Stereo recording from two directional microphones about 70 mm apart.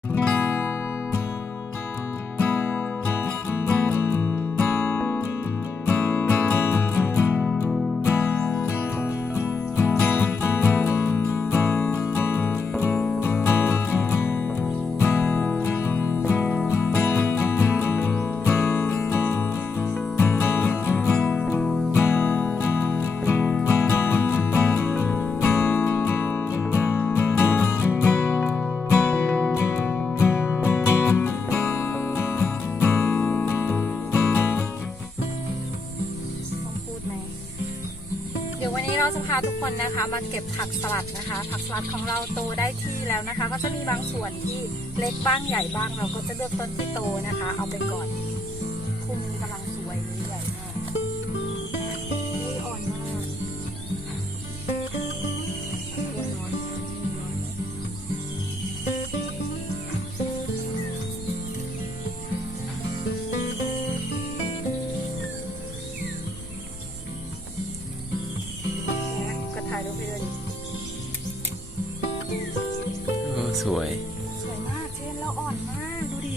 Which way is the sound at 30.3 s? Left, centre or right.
Left.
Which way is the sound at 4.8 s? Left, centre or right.
Left.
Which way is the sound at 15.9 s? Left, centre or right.
Left.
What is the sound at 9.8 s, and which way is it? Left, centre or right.
Music, left.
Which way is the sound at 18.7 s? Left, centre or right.
Left.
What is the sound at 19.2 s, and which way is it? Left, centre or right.
Music, left.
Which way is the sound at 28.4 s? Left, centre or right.
Centre.